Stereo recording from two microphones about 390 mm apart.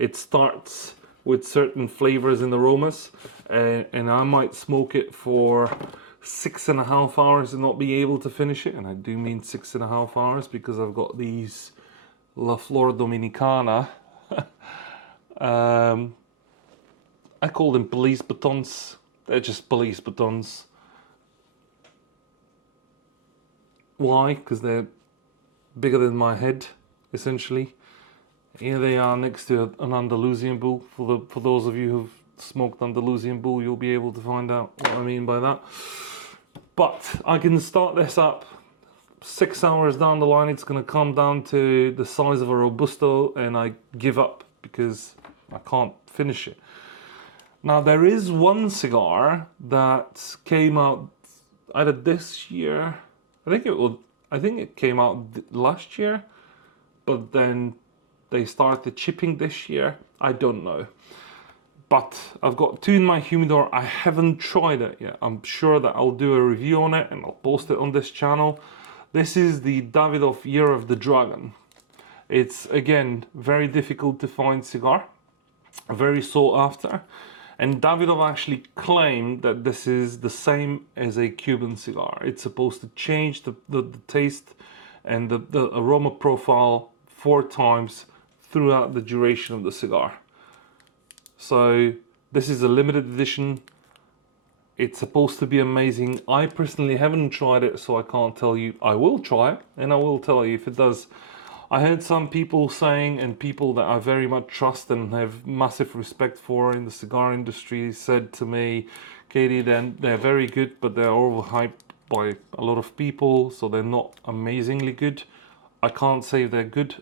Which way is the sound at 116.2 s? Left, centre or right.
Right.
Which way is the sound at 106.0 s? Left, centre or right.
Right.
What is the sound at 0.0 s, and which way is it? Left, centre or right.
Speech, right.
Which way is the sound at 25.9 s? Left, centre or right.
Right.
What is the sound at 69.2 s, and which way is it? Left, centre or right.
A man's voice, right.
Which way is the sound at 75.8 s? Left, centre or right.
Right.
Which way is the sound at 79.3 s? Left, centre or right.
Right.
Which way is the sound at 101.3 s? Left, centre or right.
Right.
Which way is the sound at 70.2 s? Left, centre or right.
Right.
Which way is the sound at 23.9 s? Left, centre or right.
Right.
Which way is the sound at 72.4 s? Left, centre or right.
Right.